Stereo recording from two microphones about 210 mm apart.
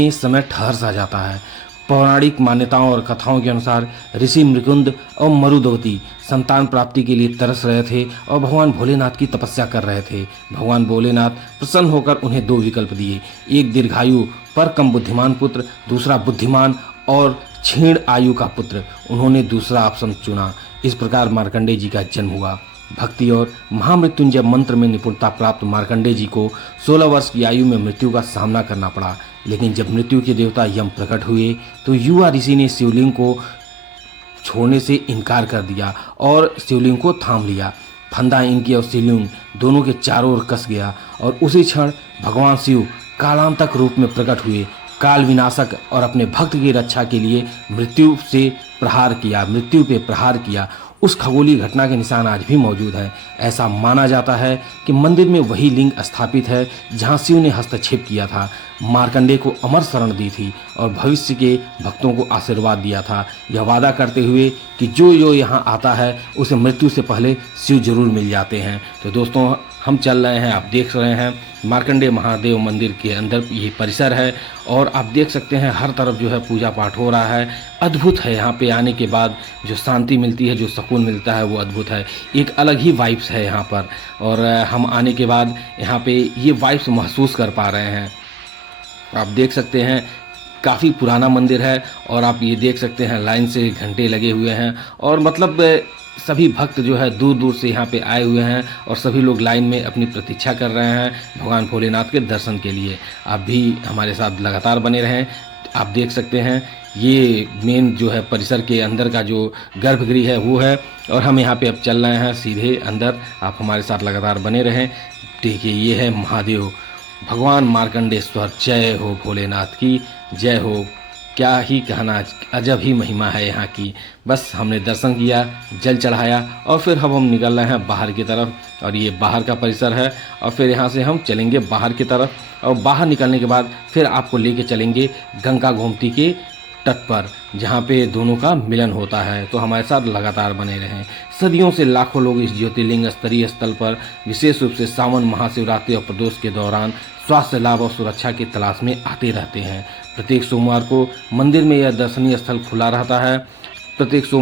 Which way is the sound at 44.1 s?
40° right (ahead or behind).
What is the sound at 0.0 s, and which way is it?
A man's voice, 35° right (ahead or behind).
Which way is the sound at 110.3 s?
30° right (ahead or behind).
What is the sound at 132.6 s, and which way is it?
Speech, 20° right (ahead or behind).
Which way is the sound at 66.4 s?
40° right (ahead or behind).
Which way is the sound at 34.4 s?
40° right (ahead or behind).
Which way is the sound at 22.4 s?
40° right (ahead or behind).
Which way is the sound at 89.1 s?
25° right (ahead or behind).